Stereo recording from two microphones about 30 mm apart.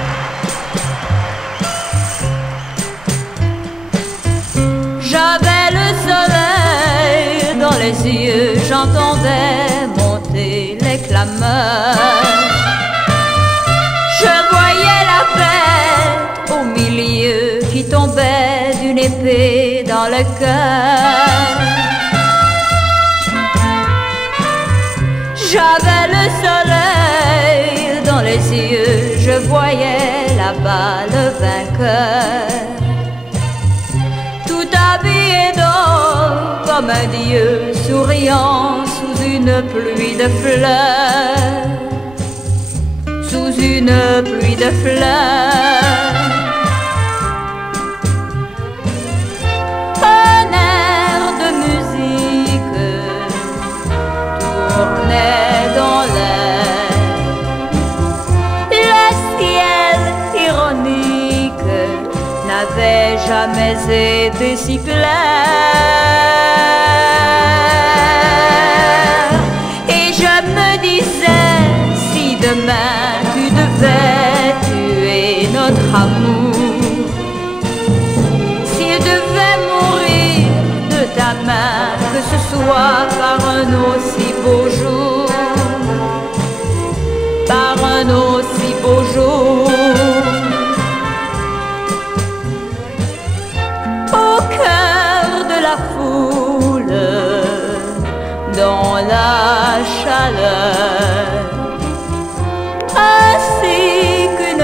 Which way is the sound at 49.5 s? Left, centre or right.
Centre.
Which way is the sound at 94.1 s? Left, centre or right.
Centre.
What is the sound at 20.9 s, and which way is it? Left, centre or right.
Music, centre.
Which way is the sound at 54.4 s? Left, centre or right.
Centre.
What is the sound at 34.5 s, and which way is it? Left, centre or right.
Music, centre.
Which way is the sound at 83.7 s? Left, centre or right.
Centre.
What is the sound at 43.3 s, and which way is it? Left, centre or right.
Music, centre.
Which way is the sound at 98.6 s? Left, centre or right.
Centre.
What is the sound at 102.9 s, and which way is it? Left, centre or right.
Music, centre.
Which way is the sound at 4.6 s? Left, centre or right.
Centre.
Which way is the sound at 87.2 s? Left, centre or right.
Centre.